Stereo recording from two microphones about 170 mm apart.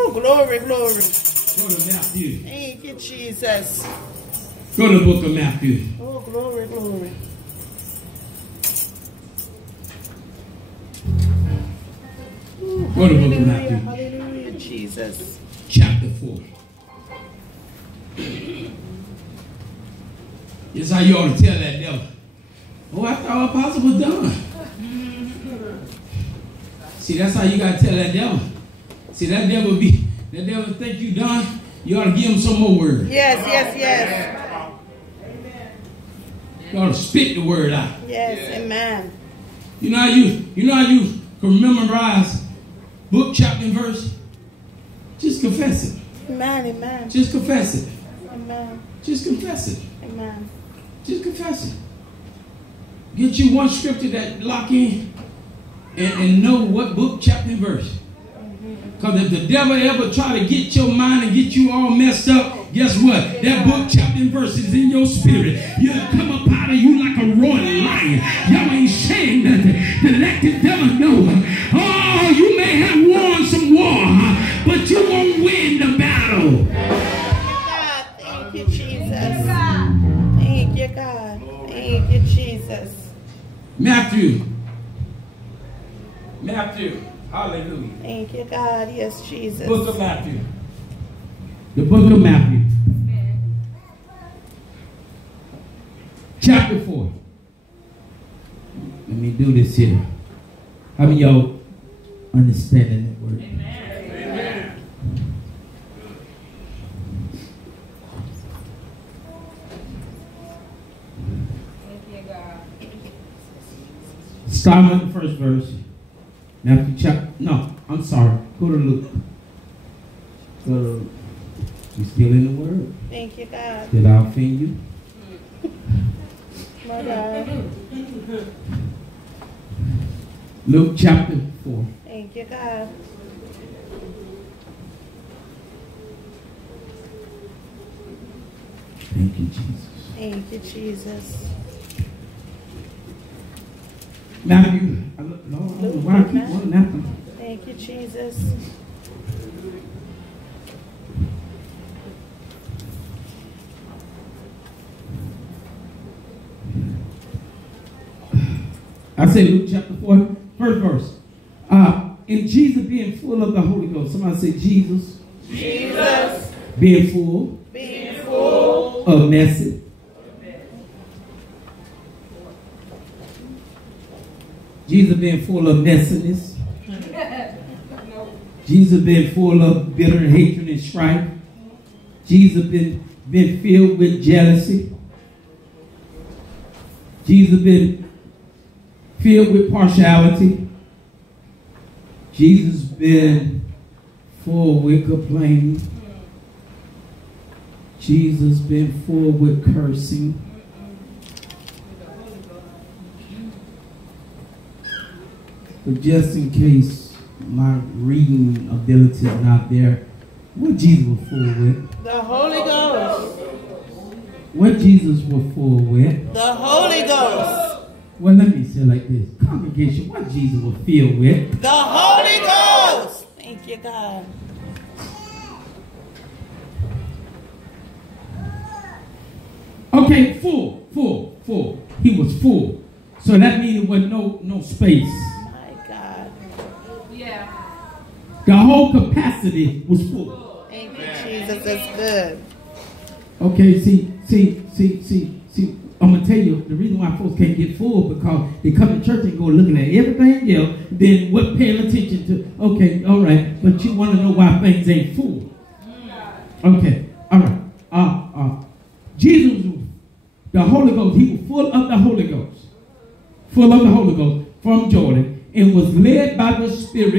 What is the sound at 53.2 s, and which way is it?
A man's voice, 10° right (ahead or behind).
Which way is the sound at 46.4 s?
50° left (ahead or behind).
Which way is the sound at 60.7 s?
10° right (ahead or behind).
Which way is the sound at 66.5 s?
5° right (ahead or behind).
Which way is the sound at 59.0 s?
10° right (ahead or behind).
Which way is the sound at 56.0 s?
10° right (ahead or behind).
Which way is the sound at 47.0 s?
10° right (ahead or behind).